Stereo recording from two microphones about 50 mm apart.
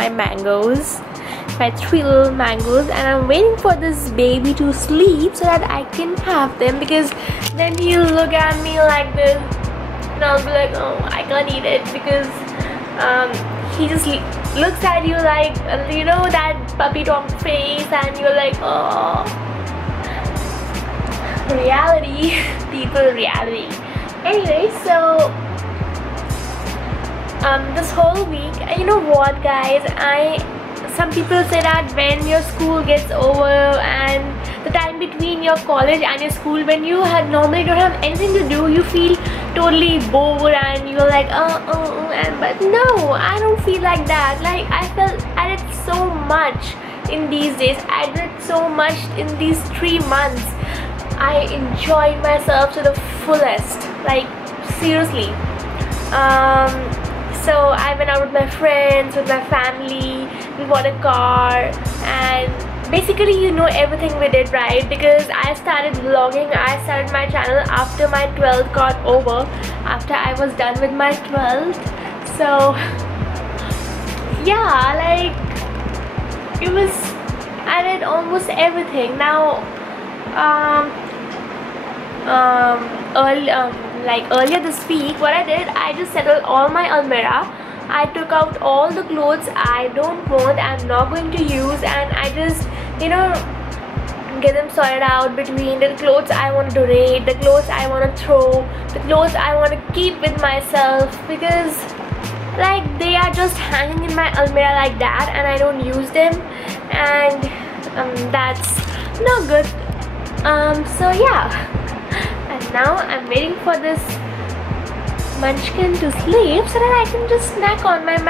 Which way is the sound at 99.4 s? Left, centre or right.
Centre.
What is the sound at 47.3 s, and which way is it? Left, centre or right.
Music, centre.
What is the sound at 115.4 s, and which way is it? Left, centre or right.
Speech, centre.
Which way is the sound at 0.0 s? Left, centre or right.
Centre.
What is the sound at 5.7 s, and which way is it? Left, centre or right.
A woman's voice, centre.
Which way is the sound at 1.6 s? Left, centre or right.
Centre.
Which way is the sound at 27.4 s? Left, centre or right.
Centre.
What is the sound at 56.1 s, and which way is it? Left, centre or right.
Music, centre.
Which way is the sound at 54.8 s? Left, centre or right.
Centre.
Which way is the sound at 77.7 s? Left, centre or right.
Centre.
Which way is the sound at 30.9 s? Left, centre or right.
Centre.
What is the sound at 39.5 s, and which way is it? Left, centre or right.
A woman's voice, centre.